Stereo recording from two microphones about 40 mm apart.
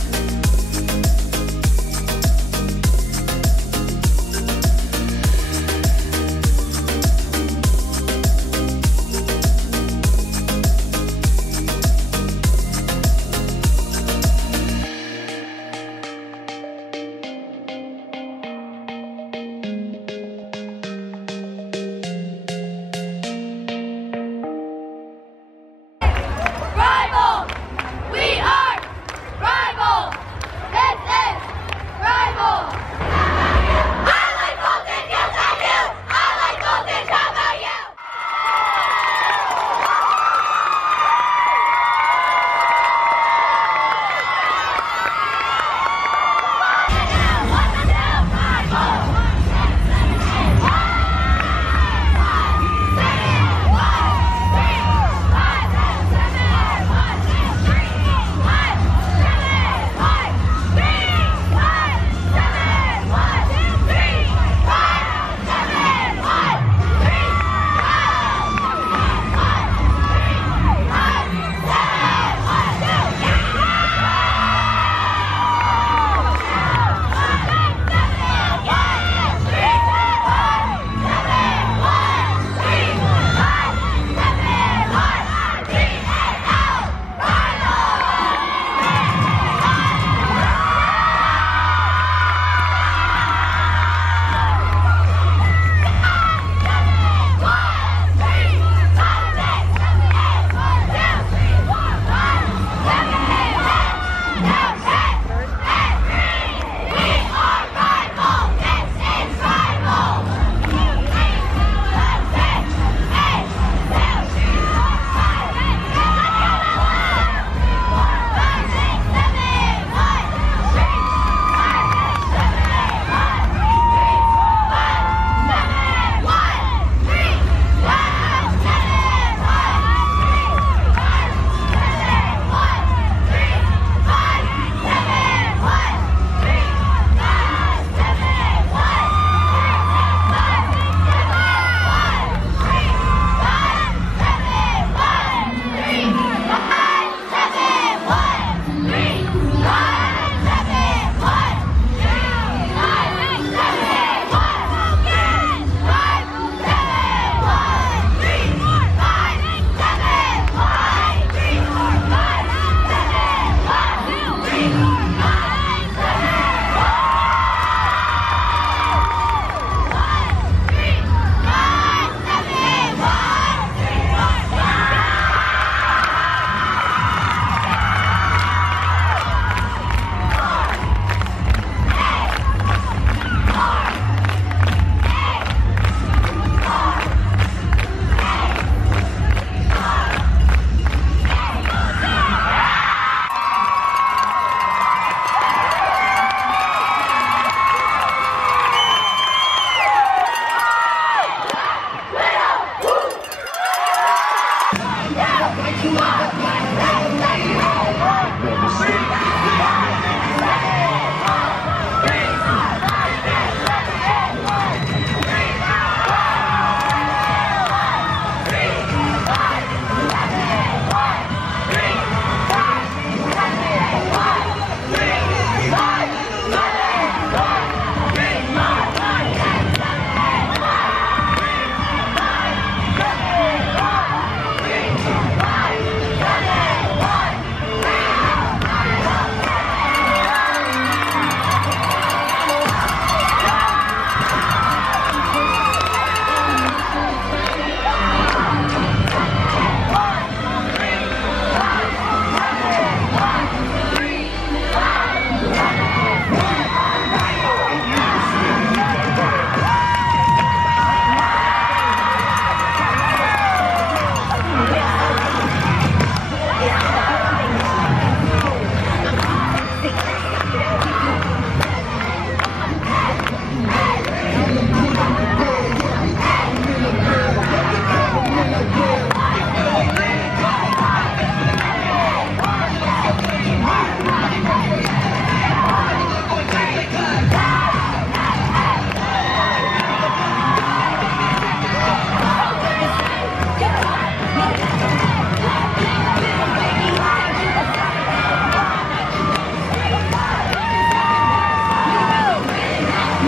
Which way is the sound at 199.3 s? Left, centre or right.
Centre.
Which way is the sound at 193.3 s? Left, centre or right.
Left.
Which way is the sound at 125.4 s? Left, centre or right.
Centre.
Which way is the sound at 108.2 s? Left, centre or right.
Centre.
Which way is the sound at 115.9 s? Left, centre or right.
Centre.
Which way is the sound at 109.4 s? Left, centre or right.
Centre.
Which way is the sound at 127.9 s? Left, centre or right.
Centre.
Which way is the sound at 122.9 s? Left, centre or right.
Centre.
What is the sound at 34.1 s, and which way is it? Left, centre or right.
Crowd, left.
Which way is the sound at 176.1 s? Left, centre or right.
Centre.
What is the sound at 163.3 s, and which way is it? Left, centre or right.
Crowd, left.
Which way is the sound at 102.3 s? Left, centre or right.
Centre.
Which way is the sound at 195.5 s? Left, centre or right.
Centre.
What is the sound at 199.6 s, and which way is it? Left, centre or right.
Crowd, centre.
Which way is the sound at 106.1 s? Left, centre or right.
Left.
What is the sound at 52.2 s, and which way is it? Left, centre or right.
Crowd, centre.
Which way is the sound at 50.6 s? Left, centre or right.
Left.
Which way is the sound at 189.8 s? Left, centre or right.
Left.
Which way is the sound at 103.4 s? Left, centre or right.
Centre.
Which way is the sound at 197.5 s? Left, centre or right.
Centre.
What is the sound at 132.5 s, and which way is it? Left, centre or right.
Crowd, centre.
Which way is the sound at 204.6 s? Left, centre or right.
Left.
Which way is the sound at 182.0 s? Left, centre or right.
Centre.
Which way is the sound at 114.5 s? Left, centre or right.
Left.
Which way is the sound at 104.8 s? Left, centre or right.
Centre.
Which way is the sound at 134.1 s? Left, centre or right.
Centre.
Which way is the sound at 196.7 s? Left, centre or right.
Centre.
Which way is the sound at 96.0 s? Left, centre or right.
Left.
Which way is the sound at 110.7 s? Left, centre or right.
Left.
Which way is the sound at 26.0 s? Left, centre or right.
Centre.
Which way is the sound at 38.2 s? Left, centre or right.
Left.